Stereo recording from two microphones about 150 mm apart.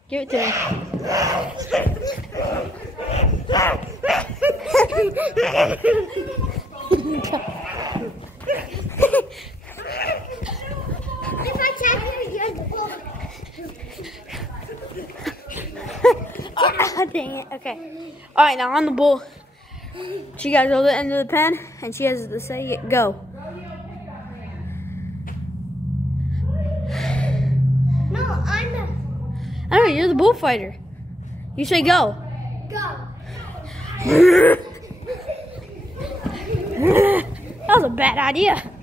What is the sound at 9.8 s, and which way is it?
Laughter, 90° left.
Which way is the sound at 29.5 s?
5° right (ahead or behind).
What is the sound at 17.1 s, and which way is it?
A woman's voice, 5° left (ahead or behind).